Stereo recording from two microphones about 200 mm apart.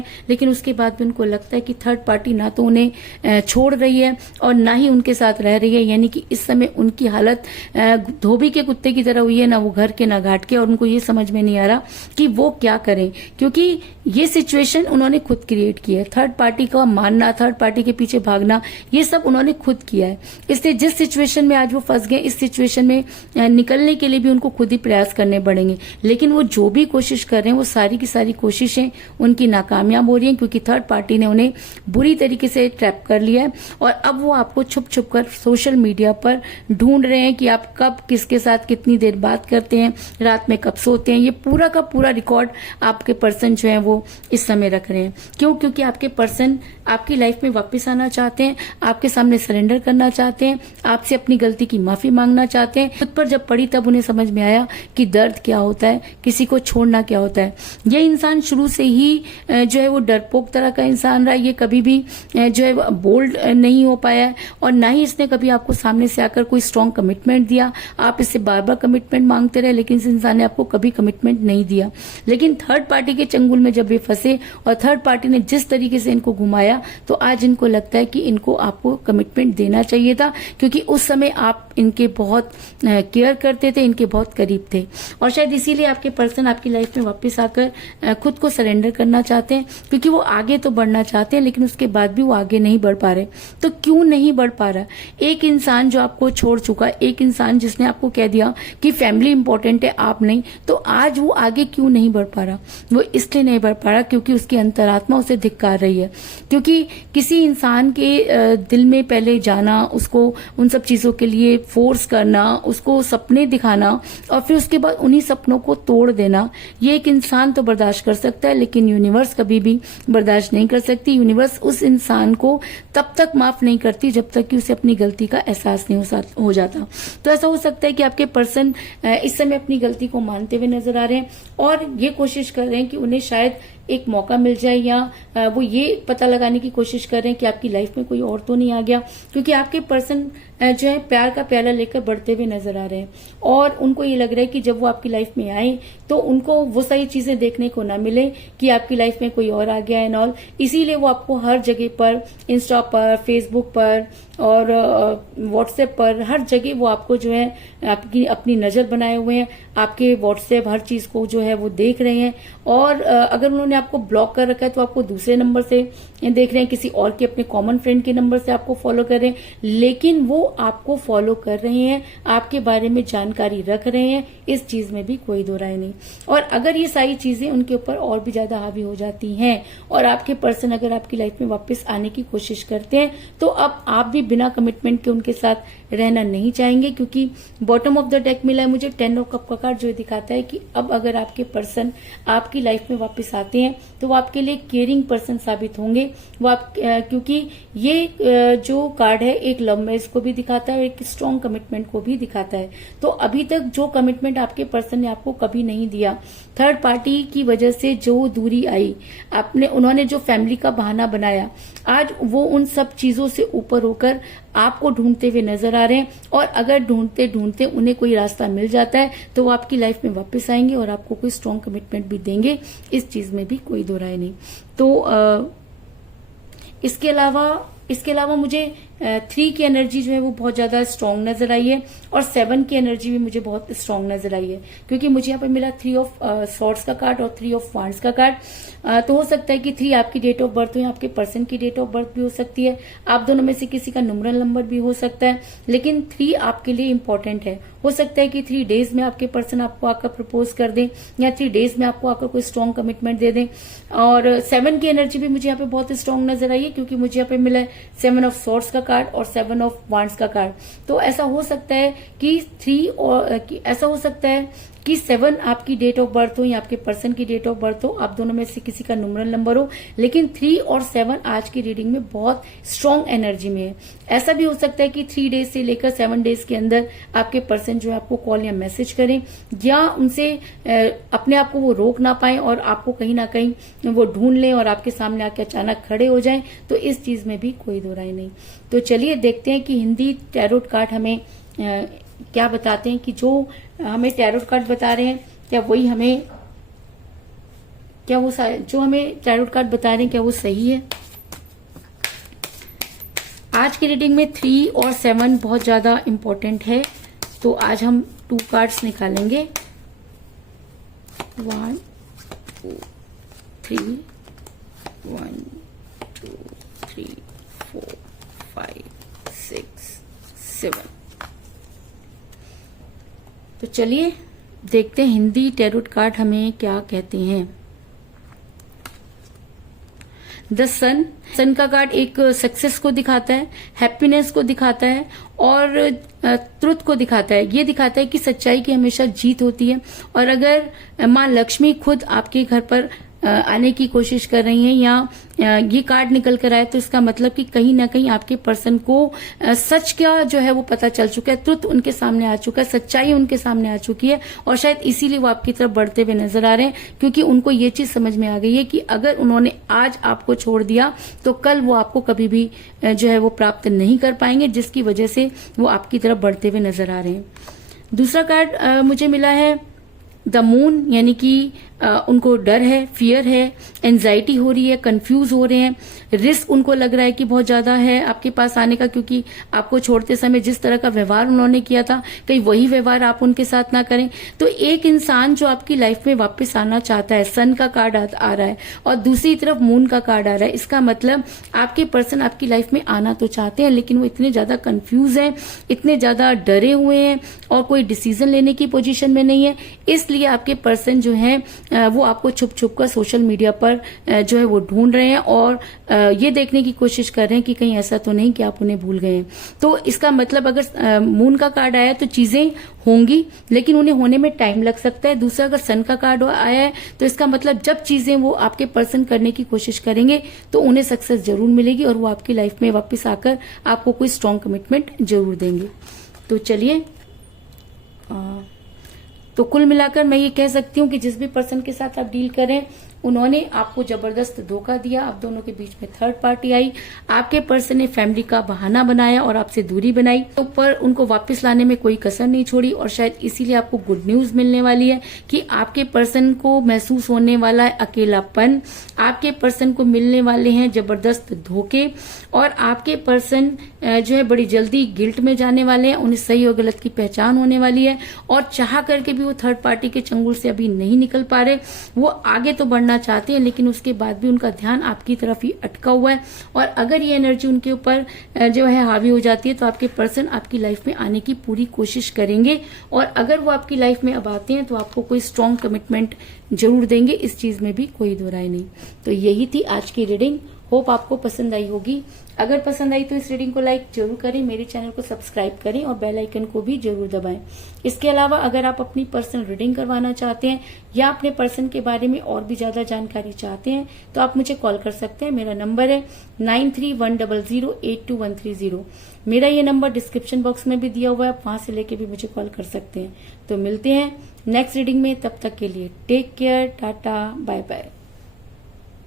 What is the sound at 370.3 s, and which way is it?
A woman's voice, 55° right (ahead or behind).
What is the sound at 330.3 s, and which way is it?
A woman's voice, 50° right (ahead or behind).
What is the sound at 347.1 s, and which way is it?
A woman's voice, 50° right (ahead or behind).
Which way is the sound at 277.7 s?
40° right (ahead or behind).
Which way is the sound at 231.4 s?
40° right (ahead or behind).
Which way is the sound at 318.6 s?
55° right (ahead or behind).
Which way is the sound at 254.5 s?
45° right (ahead or behind).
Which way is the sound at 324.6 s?
55° right (ahead or behind).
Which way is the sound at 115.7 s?
50° right (ahead or behind).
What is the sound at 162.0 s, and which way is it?
Speech, 40° right (ahead or behind).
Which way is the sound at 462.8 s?
55° right (ahead or behind).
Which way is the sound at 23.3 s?
55° right (ahead or behind).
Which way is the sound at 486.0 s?
30° right (ahead or behind).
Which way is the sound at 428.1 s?
55° right (ahead or behind).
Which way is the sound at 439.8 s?
55° right (ahead or behind).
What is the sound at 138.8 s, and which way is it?
A woman's voice, 40° right (ahead or behind).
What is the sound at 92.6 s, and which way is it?
A woman's voice, 50° right (ahead or behind).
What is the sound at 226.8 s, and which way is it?
A woman's voice, 45° right (ahead or behind).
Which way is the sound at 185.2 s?
35° right (ahead or behind).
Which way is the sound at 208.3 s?
40° right (ahead or behind).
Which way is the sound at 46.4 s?
55° right (ahead or behind).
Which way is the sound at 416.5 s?
50° right (ahead or behind).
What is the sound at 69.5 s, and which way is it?
Speech, 50° right (ahead or behind).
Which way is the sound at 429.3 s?
50° right (ahead or behind).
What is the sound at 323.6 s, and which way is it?
Speech, 55° right (ahead or behind).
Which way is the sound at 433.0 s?
45° right (ahead or behind).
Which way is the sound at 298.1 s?
40° right (ahead or behind).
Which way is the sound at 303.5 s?
55° right (ahead or behind).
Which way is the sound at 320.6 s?
55° right (ahead or behind).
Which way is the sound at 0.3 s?
55° right (ahead or behind).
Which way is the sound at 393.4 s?
40° right (ahead or behind).